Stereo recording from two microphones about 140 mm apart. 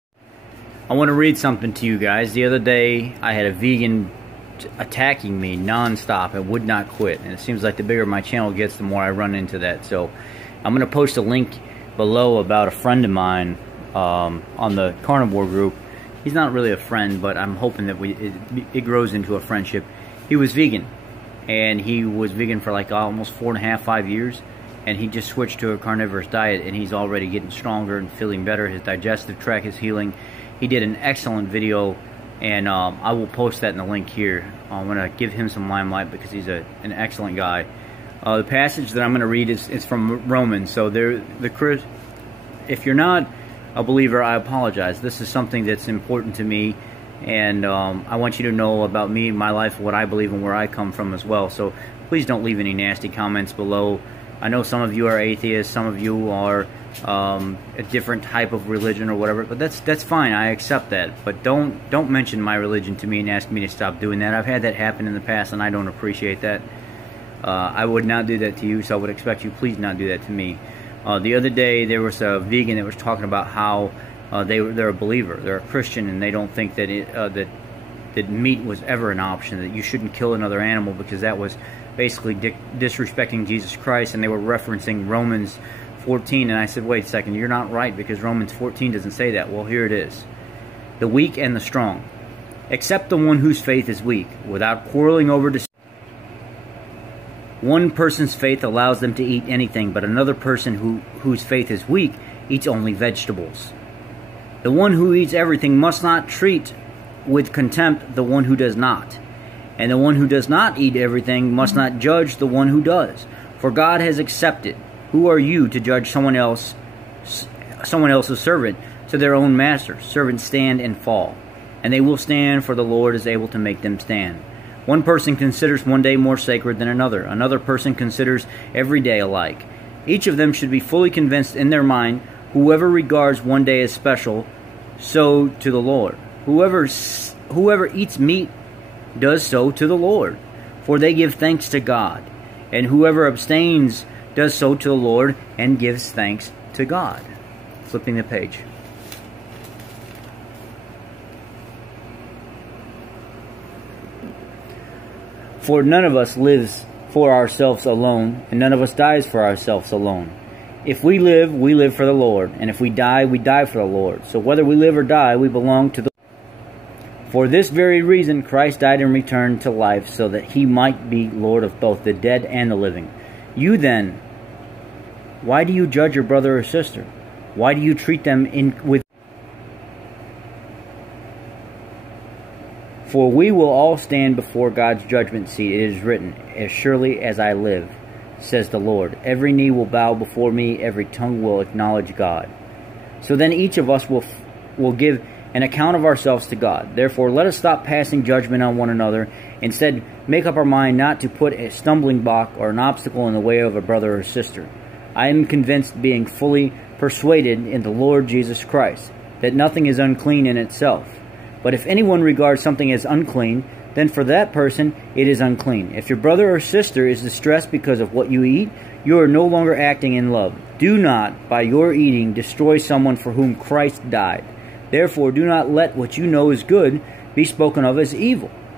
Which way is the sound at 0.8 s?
Centre (ahead or behind).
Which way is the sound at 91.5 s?
15° left (ahead or behind).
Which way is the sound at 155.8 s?
15° left (ahead or behind).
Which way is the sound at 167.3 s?
10° left (ahead or behind).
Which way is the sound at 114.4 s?
15° left (ahead or behind).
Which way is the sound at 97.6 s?
20° left (ahead or behind).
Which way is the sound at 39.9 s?
Centre (ahead or behind).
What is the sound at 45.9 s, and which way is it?
Speech, 15° left (ahead or behind).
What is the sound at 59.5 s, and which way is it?
Speech, 15° left (ahead or behind).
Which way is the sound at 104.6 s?
15° left (ahead or behind).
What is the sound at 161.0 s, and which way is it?
Speech, 10° left (ahead or behind).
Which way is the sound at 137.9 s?
15° left (ahead or behind).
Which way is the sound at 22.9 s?
10° left (ahead or behind).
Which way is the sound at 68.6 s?
15° left (ahead or behind).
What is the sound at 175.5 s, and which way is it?
Speech, 10° left (ahead or behind).